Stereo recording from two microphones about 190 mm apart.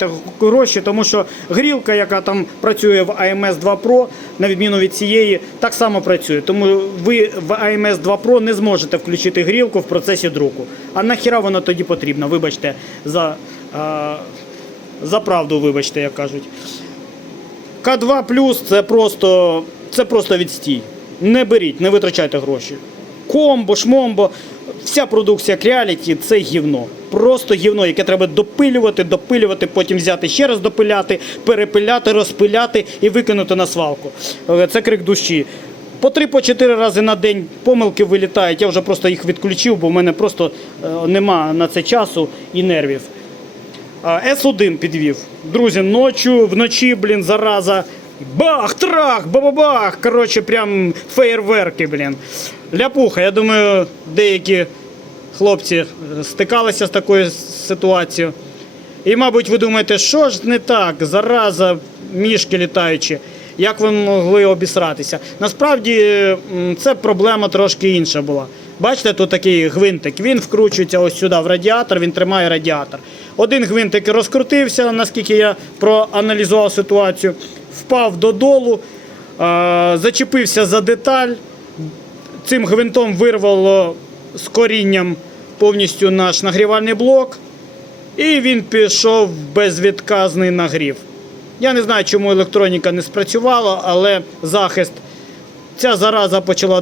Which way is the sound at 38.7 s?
Centre (ahead or behind).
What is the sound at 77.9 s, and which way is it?
A man's voice, 5° right (ahead or behind).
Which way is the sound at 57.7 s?
Centre (ahead or behind).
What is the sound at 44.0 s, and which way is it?
Speech, centre (ahead or behind).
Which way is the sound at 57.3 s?
25° right (ahead or behind).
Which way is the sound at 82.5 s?
5° right (ahead or behind).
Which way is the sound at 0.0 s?
10° left (ahead or behind).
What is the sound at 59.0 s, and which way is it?
Speech, centre (ahead or behind).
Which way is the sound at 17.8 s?
Centre (ahead or behind).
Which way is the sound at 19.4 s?
10° left (ahead or behind).